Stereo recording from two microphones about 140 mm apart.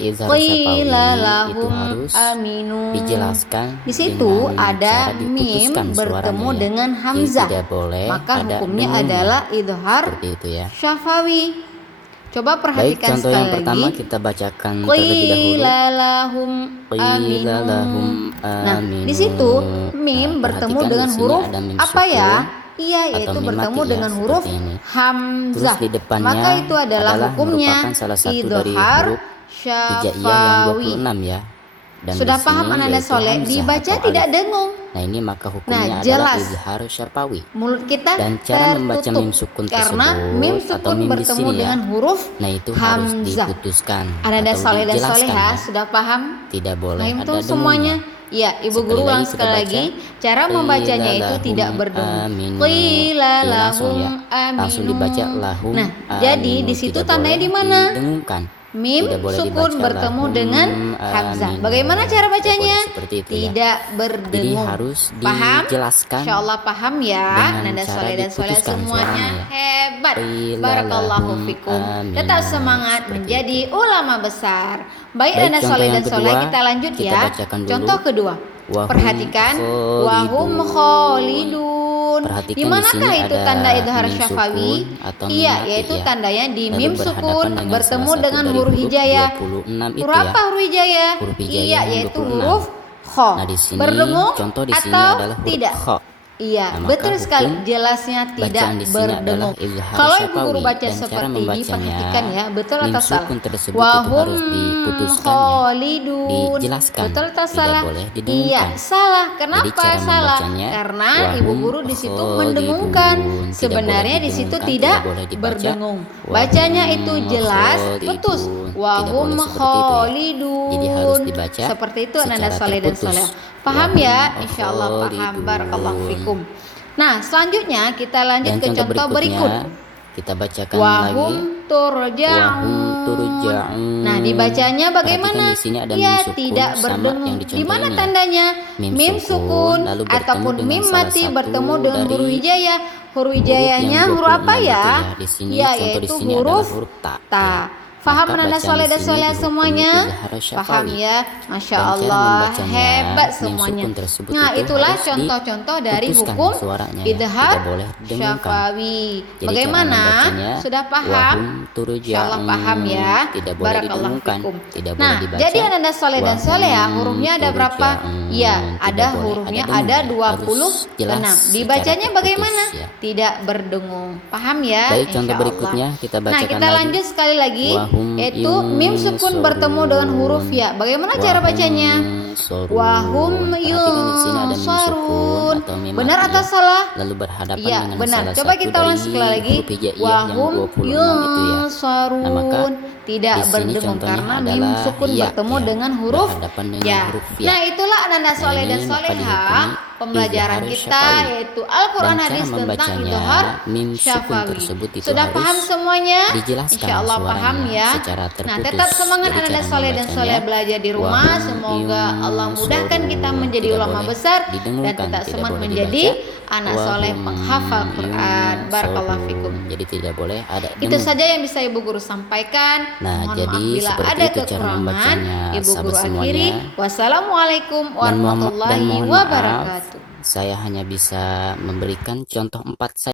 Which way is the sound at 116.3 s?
30° left (ahead or behind).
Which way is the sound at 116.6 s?
30° left (ahead or behind).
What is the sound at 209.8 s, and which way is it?
Speech, 35° left (ahead or behind).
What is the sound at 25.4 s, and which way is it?
A woman's voice, 25° left (ahead or behind).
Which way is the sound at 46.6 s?
30° left (ahead or behind).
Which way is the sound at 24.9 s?
20° left (ahead or behind).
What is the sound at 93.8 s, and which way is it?
A woman's voice, 30° left (ahead or behind).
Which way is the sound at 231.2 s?
30° left (ahead or behind).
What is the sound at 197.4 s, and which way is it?
A woman's voice, 30° left (ahead or behind).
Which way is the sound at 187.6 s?
30° left (ahead or behind).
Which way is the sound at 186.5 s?
25° left (ahead or behind).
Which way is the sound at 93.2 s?
20° left (ahead or behind).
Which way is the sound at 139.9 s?
30° left (ahead or behind).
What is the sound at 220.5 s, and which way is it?
Speech, 30° left (ahead or behind).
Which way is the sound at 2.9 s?
35° left (ahead or behind).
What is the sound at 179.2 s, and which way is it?
Music, 30° left (ahead or behind).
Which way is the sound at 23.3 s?
25° left (ahead or behind).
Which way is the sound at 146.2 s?
35° left (ahead or behind).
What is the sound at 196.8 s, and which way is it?
A woman's voice, 45° left (ahead or behind).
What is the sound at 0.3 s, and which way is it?
A woman's voice, 20° left (ahead or behind).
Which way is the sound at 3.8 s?
20° left (ahead or behind).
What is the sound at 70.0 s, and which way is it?
A woman's voice, 35° left (ahead or behind).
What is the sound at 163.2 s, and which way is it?
Speech, 35° left (ahead or behind).